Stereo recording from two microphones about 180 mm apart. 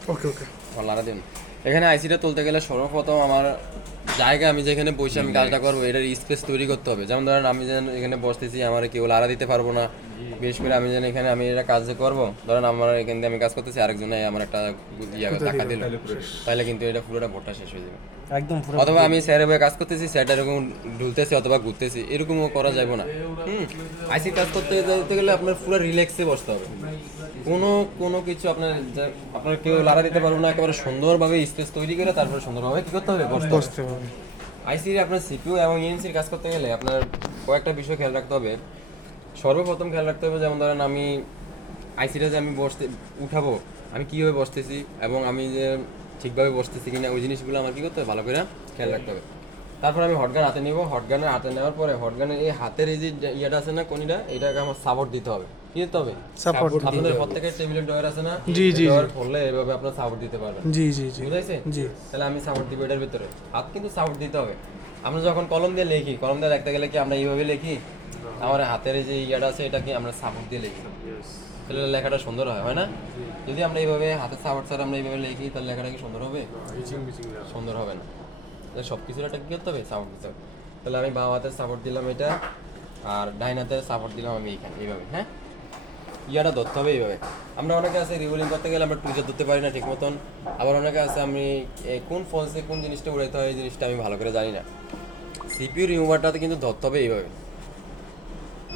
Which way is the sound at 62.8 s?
45° right (ahead or behind).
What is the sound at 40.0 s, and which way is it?
Speech, 50° right (ahead or behind).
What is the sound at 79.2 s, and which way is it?
Speech, 35° right (ahead or behind).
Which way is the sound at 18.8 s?
65° right (ahead or behind).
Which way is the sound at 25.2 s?
50° right (ahead or behind).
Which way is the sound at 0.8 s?
55° right (ahead or behind).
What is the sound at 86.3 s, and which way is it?
Speech, 35° right (ahead or behind).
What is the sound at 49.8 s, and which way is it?
A man's voice, 55° right (ahead or behind).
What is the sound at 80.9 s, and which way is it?
Speech, 55° right (ahead or behind).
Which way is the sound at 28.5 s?
35° right (ahead or behind).